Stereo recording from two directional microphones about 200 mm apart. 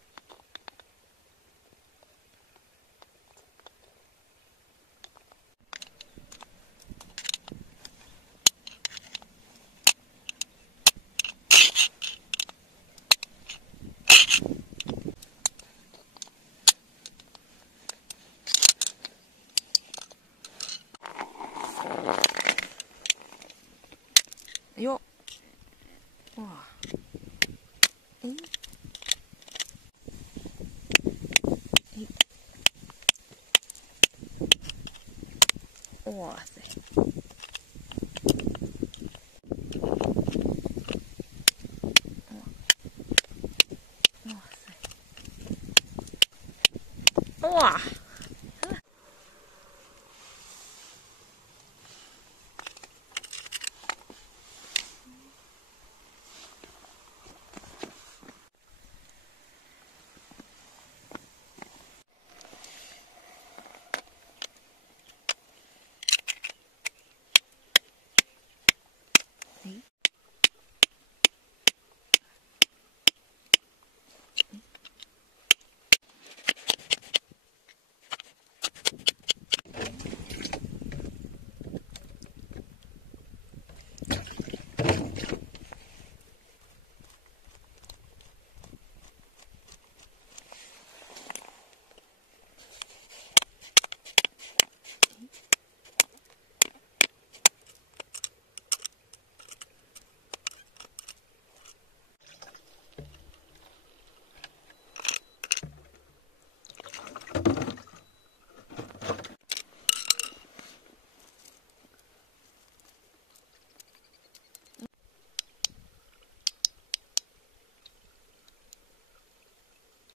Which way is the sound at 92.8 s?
30° left (ahead or behind).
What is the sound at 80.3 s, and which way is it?
Mechanisms, 50° left (ahead or behind).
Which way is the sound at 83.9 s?
45° left (ahead or behind).